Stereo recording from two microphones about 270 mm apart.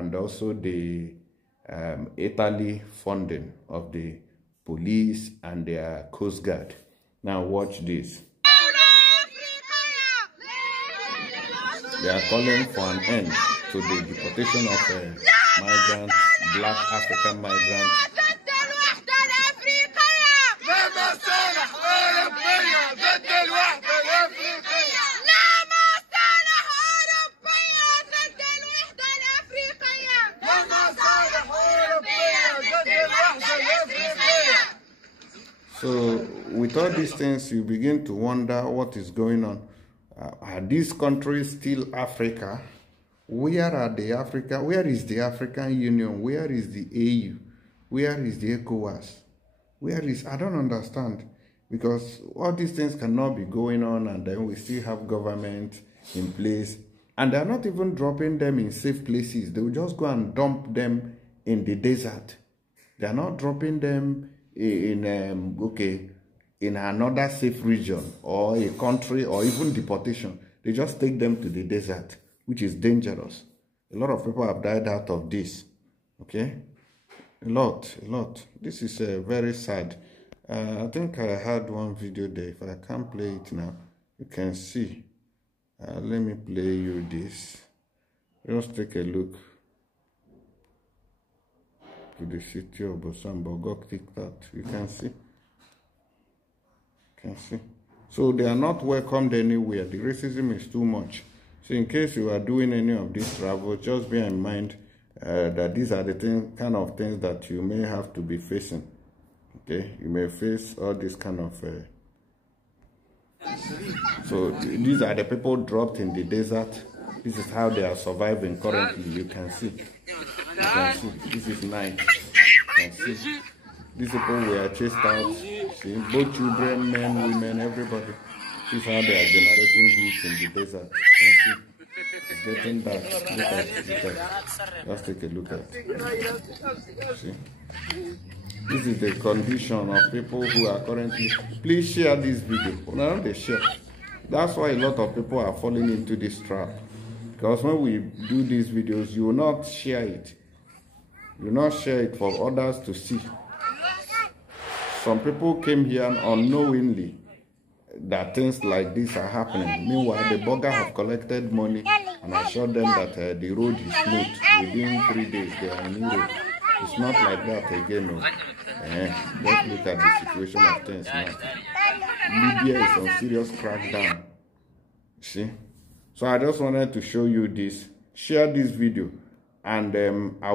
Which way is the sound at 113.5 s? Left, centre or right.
Left.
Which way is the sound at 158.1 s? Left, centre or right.
Centre.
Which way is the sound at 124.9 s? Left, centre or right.
Centre.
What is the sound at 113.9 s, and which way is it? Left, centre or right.
A child's voice, centre.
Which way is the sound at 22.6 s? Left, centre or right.
Centre.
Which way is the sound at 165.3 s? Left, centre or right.
Centre.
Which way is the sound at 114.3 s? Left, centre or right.
Centre.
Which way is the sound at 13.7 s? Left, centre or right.
Centre.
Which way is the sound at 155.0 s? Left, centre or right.
Centre.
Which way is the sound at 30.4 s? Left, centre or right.
Centre.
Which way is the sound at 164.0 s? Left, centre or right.
Left.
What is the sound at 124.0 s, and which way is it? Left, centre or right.
Speech, centre.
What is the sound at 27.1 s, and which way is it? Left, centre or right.
Child singing, centre.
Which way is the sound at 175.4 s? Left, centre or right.
Centre.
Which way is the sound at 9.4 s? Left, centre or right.
Centre.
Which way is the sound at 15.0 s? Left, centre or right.
Centre.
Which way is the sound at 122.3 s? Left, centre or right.
Centre.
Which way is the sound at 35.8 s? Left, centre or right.
Centre.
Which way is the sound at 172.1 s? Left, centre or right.
Left.